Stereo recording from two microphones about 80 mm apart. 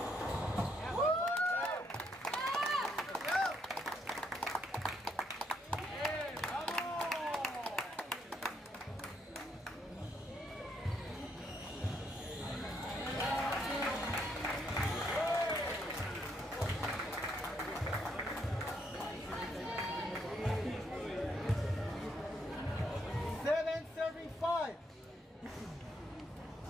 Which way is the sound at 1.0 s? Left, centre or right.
Centre.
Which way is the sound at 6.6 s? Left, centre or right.
Centre.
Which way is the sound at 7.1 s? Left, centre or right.
Centre.